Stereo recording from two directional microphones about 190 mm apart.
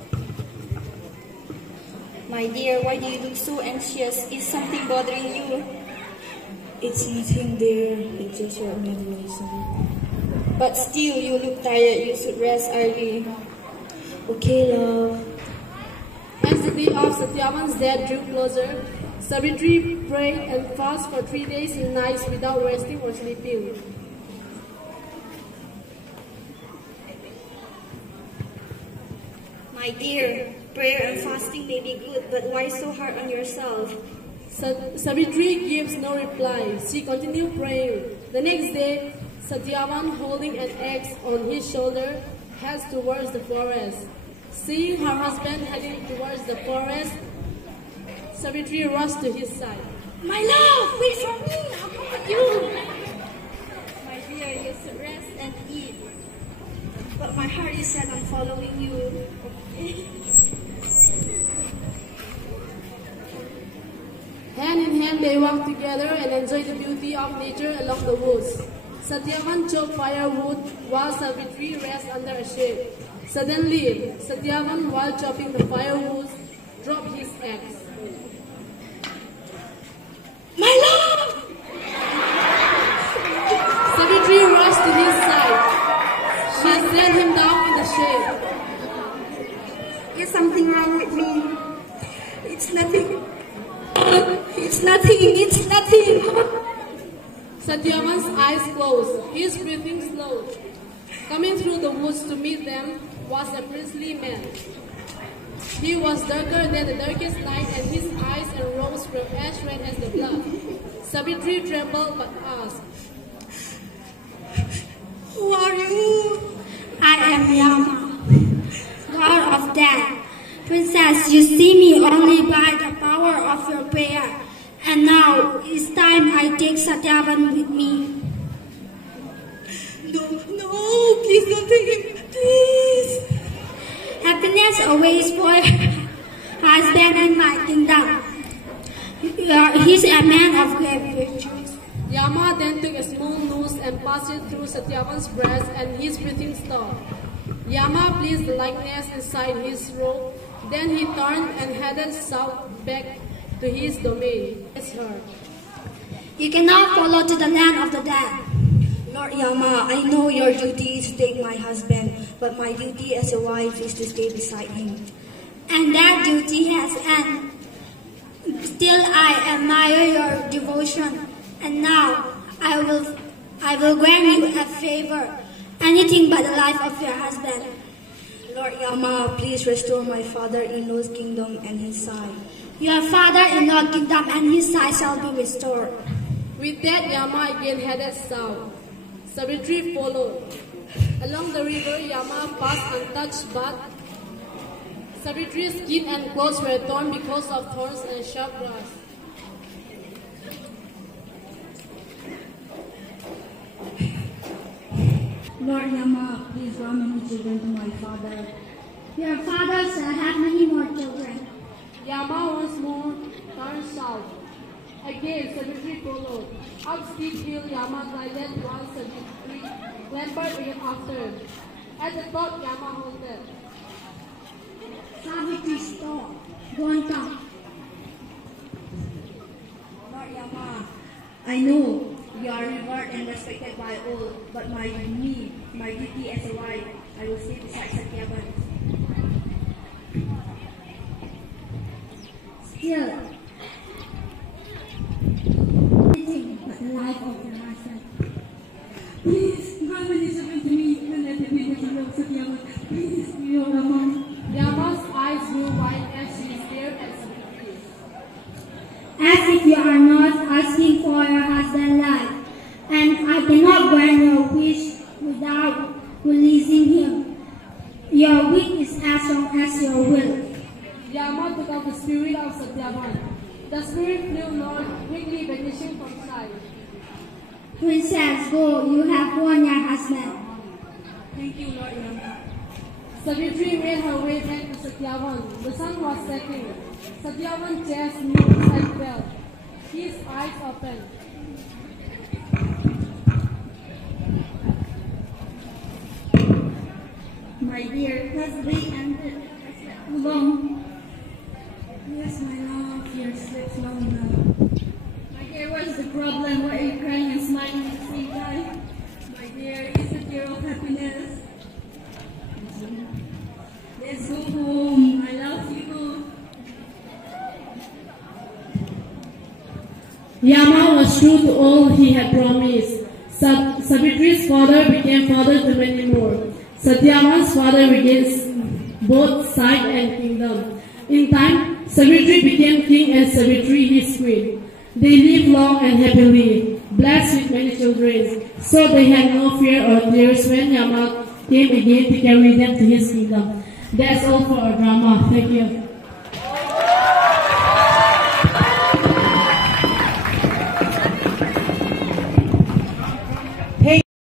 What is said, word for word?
My dear, why do you look so anxious? Is something bothering you? It's nothing, dear. It's just your imagination. But still, you look tired. You should rest early. Okay, love. As the day of Satyavan's death drew closer, Savitri prayed and fasted for three days and nights without resting or sleeping. My dear, prayer and fasting may be good, but why so hard on yourself? Savitri gives no reply. She continued praying. The next day, Satyavan, holding an axe on his shoulder, heads towards the forest. Seeing her husband heading towards the forest, Savitri rushed to his side. My love, wait for me! I'll come with you! My dear, you should rest and eat. But my heart is set on following you. Hand in hand, they walked together and enjoyed the beauty of nature along the woods. Satyavan chopped firewood while Savitri rested under a shade. Suddenly, Satyavan, while chopping the firewood, dropped his axe. My love! Savitri rushed to his side. She set him down in the shade. Is something wrong with me? It's nothing. It's nothing. It's nothing. Satyavan's eyes closed. His breathing slowed. Coming through the woods to meet them was a princely man. He was darker than the darkest night, and his eyes and robes were as red as the blood. Savitri trembled but asked, Who are you? I am Yama, god of death. Princess, you see me only by the power of your prayer. And now it's time I take Satyavan with me. No, no, please don't take him, please. Happiness awaits for husband and my kingdom. He's a man of great virtues. Yama then took a small noose and passed it through Satyavan's breast, and his breathing stopped. Yama placed the likeness inside his robe. Then he turned and headed south back to his domain. It's her. You cannot follow to the land of the dead. Lord Yama, I know your duty is to take my husband, but my duty as a wife is to stay beside him. And that duty has end. Still I admire your devotion, and now I will I will grant you a favor, anything but the life of your husband. Lord Yama, please restore my father-in-law's kingdom and his side. Your father-in-law's kingdom and his side shall be restored. With that, Yama again headed south. Savitri followed. Along the river, Yama passed untouched, but Savitri's skin and clothes were torn because of thorns and sharp grass. Lord Yama, please draw many children to my father. Your father shall have many more children. Yama once more turned south. Again, Savitri followed. Up steep hill, Yama glided while Savitri clambered in after. At the top, Yama halted. Savitri stopped. Don't come. Lord Yama, I know you are revered and respected by all, but my me, my duty as a wife, I will stay beside Satyavan. Still, anything but the life of the master. Please, grant many children to me and let them be the children of Satyavan. Please, Lord Yama. Yama's eyes grew wide as she stared at Savitri. As if you are not asking for your husband's life, and I cannot grant your wish without releasing him. Your wish is as strong as your will. Yama took up the spirit of Satyavan. The spirit flew north, quickly vanishing from sight. Princess, go, you have won your husband. Thank you, Lord Yama. Savitri made her way back to Satyavan. The sun was setting. Satyavan's chest moved and fell. His eyes opened. My dear, has they ended long? Yes, my love, your sleep's long now. My dear, what is the problem? Why are you crying and smiling at the same time? My dear, it's a tear of happiness. Let's go home. I love you. Yama was true to all he had promised. Savitri's father became father to many more. Satyavan's father regained both sight and kingdom. In time, Savitri became king and Savitri his queen. They lived long and happily, blessed with many children, so they had no fear or tears when Yama came again to carry them to his kingdom. That's all for our drama. Thank you.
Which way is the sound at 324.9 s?
60° left (ahead or behind).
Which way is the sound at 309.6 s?
60° left (ahead or behind).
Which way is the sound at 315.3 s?
60° left (ahead or behind).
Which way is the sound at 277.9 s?
45° left (ahead or behind).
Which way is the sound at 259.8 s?
55° left (ahead or behind).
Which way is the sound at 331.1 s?
60° left (ahead or behind).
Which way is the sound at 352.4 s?
35° right (ahead or behind).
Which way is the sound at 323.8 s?
65° left (ahead or behind).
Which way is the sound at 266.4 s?
60° left (ahead or behind).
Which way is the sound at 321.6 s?
70° left (ahead or behind).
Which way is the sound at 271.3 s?
35° left (ahead or behind).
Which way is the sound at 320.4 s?
60° left (ahead or behind).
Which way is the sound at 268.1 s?
60° left (ahead or behind).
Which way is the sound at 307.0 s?
60° left (ahead or behind).